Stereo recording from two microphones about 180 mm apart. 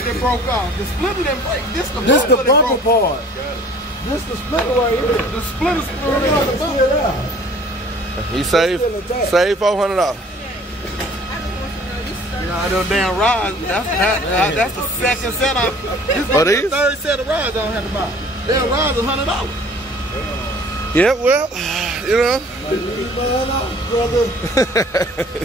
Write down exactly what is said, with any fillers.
that broke off. The splitter didn't break. This the this the bumper part. This the splitter right here. The splitter split out. He saved saved four hundred dollars. You know, them damn rods. That's that, that's the second set of. This is the third set of rods I don't have to buy. Them rods a hundred dollars. Yeah, well, you know. Brother.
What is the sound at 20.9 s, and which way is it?
Speech, 5° left (ahead or behind).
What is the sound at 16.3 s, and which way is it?
Speech, 15° left (ahead or behind).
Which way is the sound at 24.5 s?
20° left (ahead or behind).